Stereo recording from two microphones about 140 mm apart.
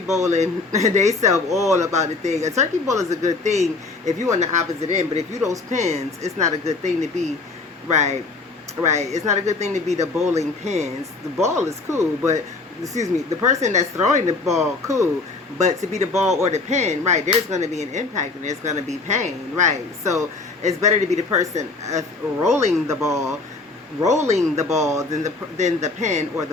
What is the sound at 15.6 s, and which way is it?
Speech, 55° right (ahead or behind).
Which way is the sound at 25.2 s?
55° right (ahead or behind).